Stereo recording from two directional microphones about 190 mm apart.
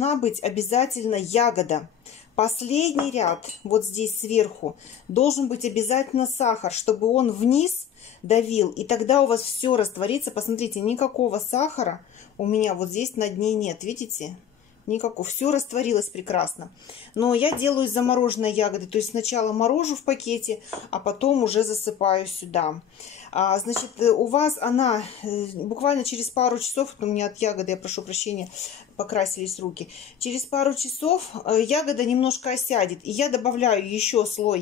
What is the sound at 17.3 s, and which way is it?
Speech, 30° left (ahead or behind).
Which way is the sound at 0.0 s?
35° left (ahead or behind).